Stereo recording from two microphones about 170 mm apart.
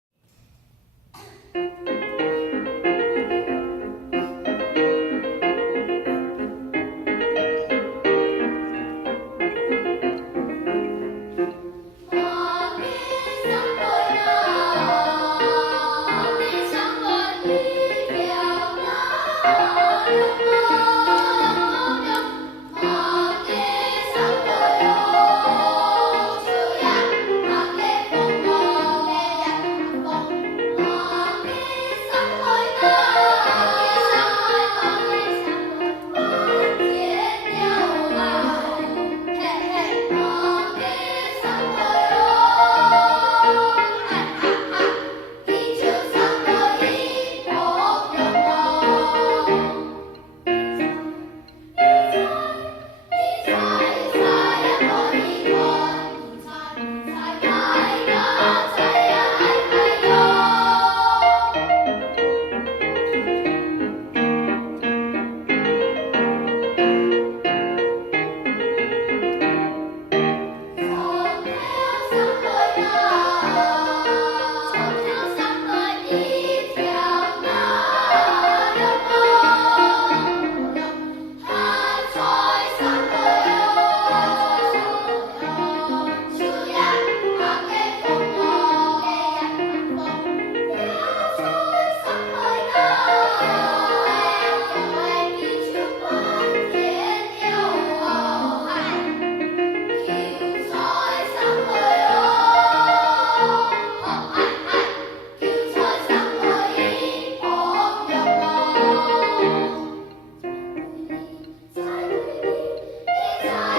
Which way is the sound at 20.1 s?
45° left (ahead or behind).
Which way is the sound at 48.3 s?
50° left (ahead or behind).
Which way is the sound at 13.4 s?
45° left (ahead or behind).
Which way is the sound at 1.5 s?
55° left (ahead or behind).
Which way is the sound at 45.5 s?
50° left (ahead or behind).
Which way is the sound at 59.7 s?
50° left (ahead or behind).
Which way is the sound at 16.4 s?
30° left (ahead or behind).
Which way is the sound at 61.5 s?
50° left (ahead or behind).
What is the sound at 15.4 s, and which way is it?
Music, 50° left (ahead or behind).